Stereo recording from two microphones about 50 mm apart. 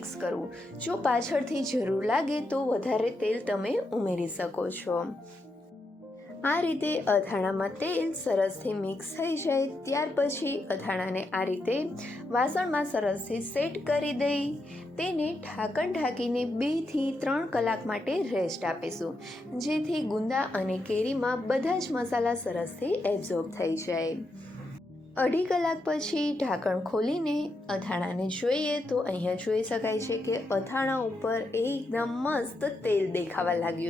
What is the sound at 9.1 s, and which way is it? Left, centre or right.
A woman's voice, left.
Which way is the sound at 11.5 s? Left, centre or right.
Right.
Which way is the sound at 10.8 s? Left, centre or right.
Left.